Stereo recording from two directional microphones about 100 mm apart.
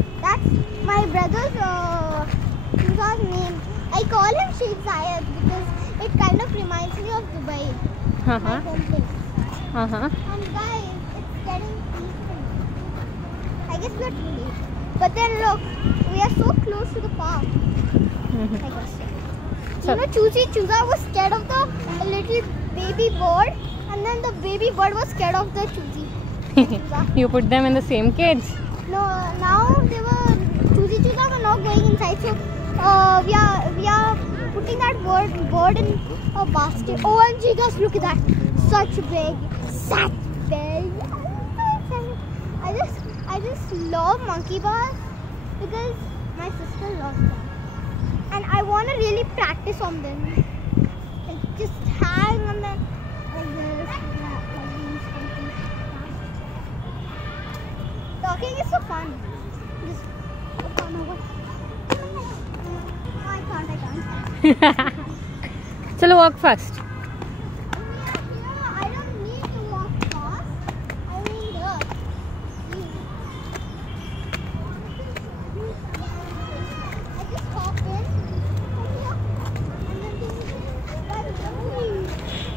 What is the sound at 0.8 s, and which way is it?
A child's voice, centre (ahead or behind).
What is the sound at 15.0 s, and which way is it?
Speech, 15° right (ahead or behind).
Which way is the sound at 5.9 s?
35° right (ahead or behind).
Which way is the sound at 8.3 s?
5° left (ahead or behind).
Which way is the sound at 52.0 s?
5° right (ahead or behind).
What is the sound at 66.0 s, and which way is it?
Speech, 40° right (ahead or behind).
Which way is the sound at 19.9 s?
25° left (ahead or behind).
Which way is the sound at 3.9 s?
40° right (ahead or behind).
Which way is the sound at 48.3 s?
20° right (ahead or behind).